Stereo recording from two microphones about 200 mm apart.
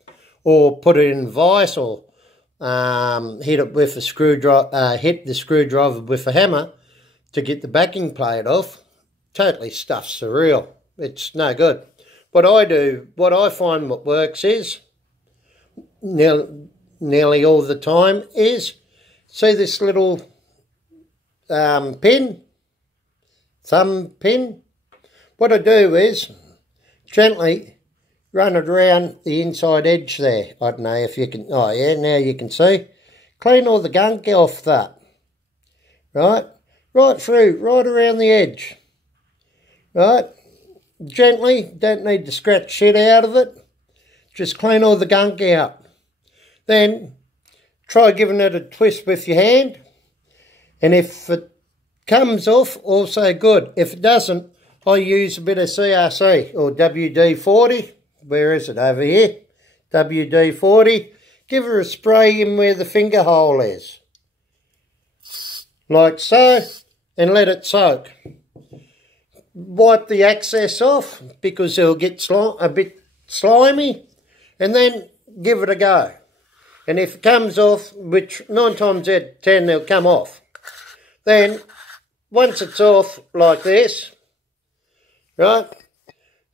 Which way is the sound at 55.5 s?
20° right (ahead or behind).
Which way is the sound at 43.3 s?
60° left (ahead or behind).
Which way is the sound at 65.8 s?
60° left (ahead or behind).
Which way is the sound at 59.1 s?
60° left (ahead or behind).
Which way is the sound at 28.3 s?
60° left (ahead or behind).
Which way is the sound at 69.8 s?
5° right (ahead or behind).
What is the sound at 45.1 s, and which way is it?
Speech, 65° left (ahead or behind).